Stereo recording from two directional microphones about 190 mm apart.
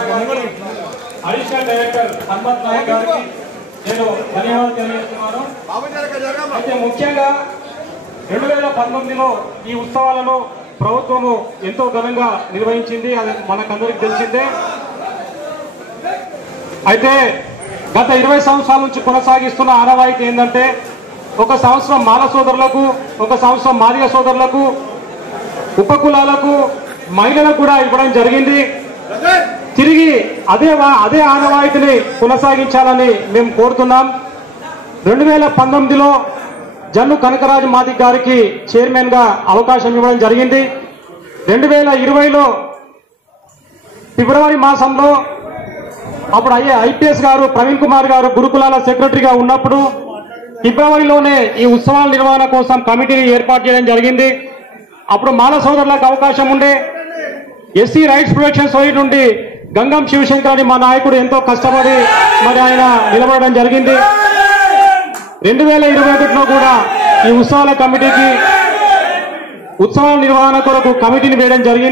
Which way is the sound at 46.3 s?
15° right (ahead or behind).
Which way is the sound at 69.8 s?
20° right (ahead or behind).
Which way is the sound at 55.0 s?
20° right (ahead or behind).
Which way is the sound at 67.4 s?
20° right (ahead or behind).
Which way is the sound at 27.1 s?
15° right (ahead or behind).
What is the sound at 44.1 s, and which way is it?
A man's voice, 15° right (ahead or behind).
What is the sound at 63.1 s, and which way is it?
A man's voice, 25° right (ahead or behind).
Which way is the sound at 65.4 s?
25° right (ahead or behind).